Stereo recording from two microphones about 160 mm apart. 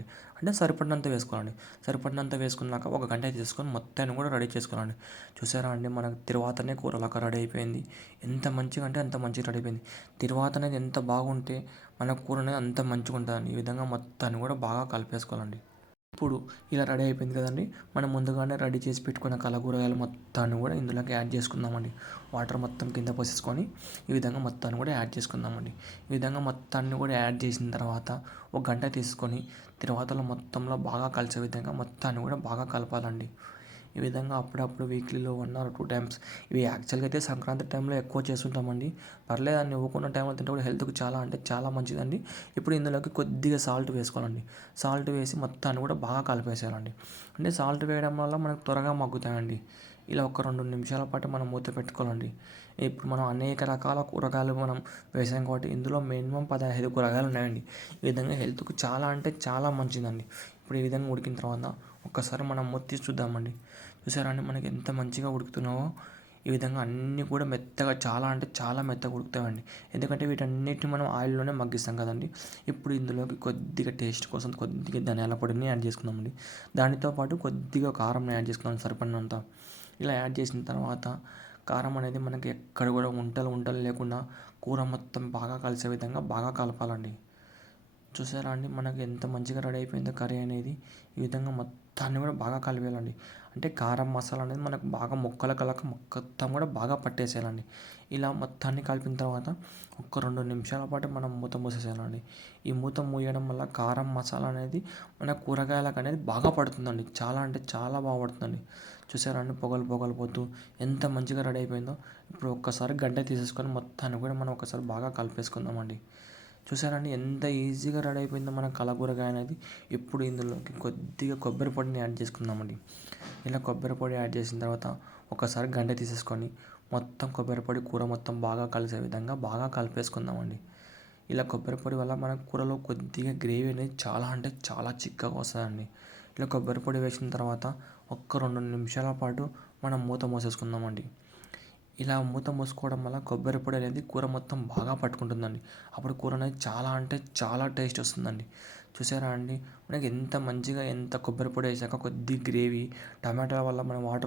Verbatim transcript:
అంటే సరిపడినంత వేసుకోవాలండి. సరిపడినంత వేసుకున్నాక ఒక గంట తీసుకొని మొత్తాన్ని కూడా రెడీ చేసుకోవాలండి. చూసారా అండి, మనకు తిరువాతనే కూరలాగా రెడీ అయిపోయింది. ఎంత మంచిగా అంటే అంత మంచిగా రెడీ అయిపోయింది. తిరువాత అనేది ఎంత బాగుంటే మన కూర అనేది అంత మంచిగా ఉంటుందండి. ఈ విధంగా మొత్తాన్ని కూడా బాగా కలిపేసుకోవాలండి. ఇప్పుడు ఇలా రెడీ అయిపోయింది కదండి, మనం ముందుగానే రెడీ చేసి పెట్టుకున్న కలగూరగాయలు మొత్తాన్ని కూడా ఇందులోకి యాడ్ చేసుకుందామండి. వాటర్ మొత్తం కింద పోసేసుకొని ఈ విధంగా మొత్తాన్ని కూడా యాడ్ చేసుకుందామండి. ఈ విధంగా మొత్తాన్ని కూడా యాడ్ చేసిన తర్వాత ఒక గంట తీసుకొని తిరువాతలో మొత్తంలో బాగా కలిసే విధంగా మొత్తాన్ని కూడా బాగా కలపాలండి. ఈ విధంగా అప్పుడప్పుడు వీక్లీలో వన్ ఆర్ టూ టైమ్స్, ఇవి యాక్చువల్గా అయితే సంక్రాంతి టైంలో ఎక్కువ చేస్తుంటామండి. పర్లేదండి, ఊకున్న టైంలో తింటే కూడా హెల్త్కి చాలా అంటే చాలా మంచిదండి. ఇప్పుడు ఇందులోకి కొద్దిగా సాల్ట్ వేసుకోవాలండి. సాల్ట్ వేసి మొత్తాన్ని కూడా బాగా కలిపేసేయాలండి. అంటే సాల్ట్ వేయడం వల్ల మనకు త్వరగా మగ్గుతాయండి. ఇలా ఒక రెండు నిమిషాల పాటు మనం మూత పెట్టుకోవాలండి. ఇప్పుడు మనం అనేక రకాల కూరగాయలు మనం వేసాం కాబట్టి ఇందులో మినిమం పదహైదు కూరగాయలు ఉన్నాయండి. ఈ విధంగా హెల్త్కు చాలా అంటే చాలా మంచిదండి. ఇప్పుడు ఈ విధంగా ఉడికిన తర్వాత ఒక్కసారి మనం మొత్తి చూద్దామండి. చూసారా అండి, మనకి ఎంత మంచిగా ఉడుకుతున్నావో. ఈ విధంగా అన్నీ కూడా మెత్తగా చాలా అంటే చాలా మెత్తగా ఉడుకుతాయండి. ఎందుకంటే వీటన్నిటిని మనం ఆయిల్లోనే మగ్గిస్తాం కదండి. ఇప్పుడు ఇందులోకి కొద్దిగా టేస్ట్ కోసం కొద్దిగా ధనియాల పొడిని యాడ్ చేసుకుందామండి. దానితో పాటు కొద్దిగా కారంని యాడ్ చేసుకుందాం సరిపడినంత. ఇలా యాడ్ చేసిన తర్వాత కారం అనేది మనకి ఎక్కడ కూడా ఉంటలు ఉంటలు లేకుండా కూర మొత్తం బాగా కలిసే విధంగా బాగా కలపాలండి. చూసారా అండి, మనకి ఎంత మంచిగా రెడీ అయిపోయిందో కర్రీ అనేది. ఈ విధంగా మొత్తాన్ని కూడా బాగా కలిపేయాలండి. అంటే కారం మసాలా అనేది మనకు బాగా ముక్కల కలక మొత్తం కూడా బాగా పట్టేసేయాలండి. ఇలా మొత్తాన్ని కలిపిన తర్వాత ఒక రెండు నిమిషాల పాటు మనం మూత మూసేసేయాలండి. ఈ మూత మూయడం వల్ల కారం మసాలా అనేది మన కూరగాయలకు అనేది బాగా పడుతుందండి. చాలా అంటే చాలా బాగా పడుతుందండి. చూసారా అండి, పొగలు పొగలు పోతూ ఎంత మంచిగా రెడీ అయిపోయిందో. ఇప్పుడు ఒక్కసారి గంట తీసేసుకొని మొత్తాన్ని కూడా మనం ఒకసారి బాగా కలిపేసుకుందామండి. చూసారండి ఎంత ఈజీగా రెడీ అయిపోయిందో మన కలగూరగాయ అనేది. ఇప్పుడు ఇందులోకి కొద్దిగా కొబ్బరి పొడిని యాడ్ చేసుకుందామండి. ఇలా కొబ్బరి పొడి యాడ్ చేసిన తర్వాత ఒకసారి గంట తీసేసుకొని మొత్తం కొబ్బరి పొడి కూర మొత్తం బాగా కలిసే విధంగా బాగా కలిపేసుకుందామండి. ఇలా కొబ్బరి పొడి వల్ల మన కూరలో కొద్దిగా గ్రేవీ అనేది చాలా అంటే చాలా చిక్కగా వస్తుందండి. ఇలా కొబ్బరి పొడి వేసిన తర్వాత ఒక్క రెండు నిమిషాల పాటు మనం మూత మూసేసుకుందామండి. ఇలా మూత మూసుకోవడం వల్ల కొబ్బరి పొడి అనేది కూర మొత్తం బాగా పట్టుకుంటుందండి. అప్పుడు కూర అనేది చాలా అంటే చాలా టేస్ట్ వస్తుందండి. చూసారా అండి, మనకి ఎంత మంచిగా ఎంత కొబ్బరి పొడి వేసాక కొద్ది గ్రేవీ టమాటా వల్ల మనం వాటర్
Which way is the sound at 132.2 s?
20° right (ahead or behind).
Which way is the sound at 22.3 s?
20° right (ahead or behind).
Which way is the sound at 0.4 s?
20° right (ahead or behind).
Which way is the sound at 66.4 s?
15° right (ahead or behind).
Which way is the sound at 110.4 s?
20° right (ahead or behind).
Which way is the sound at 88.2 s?
20° right (ahead or behind).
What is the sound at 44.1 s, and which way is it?
Speech, 20° right (ahead or behind).